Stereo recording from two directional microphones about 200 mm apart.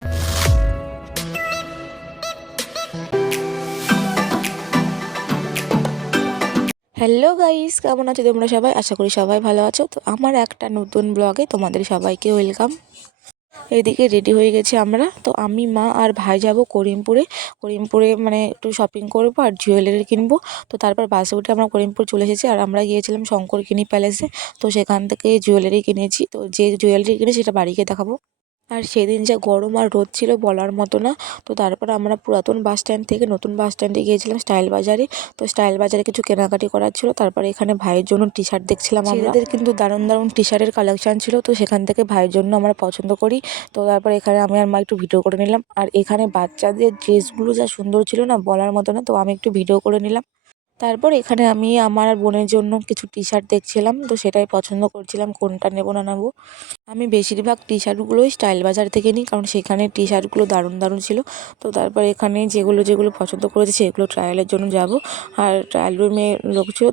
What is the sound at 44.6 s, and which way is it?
Speech, 45° right (ahead or behind).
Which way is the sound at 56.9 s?
45° right (ahead or behind).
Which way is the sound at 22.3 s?
45° right (ahead or behind).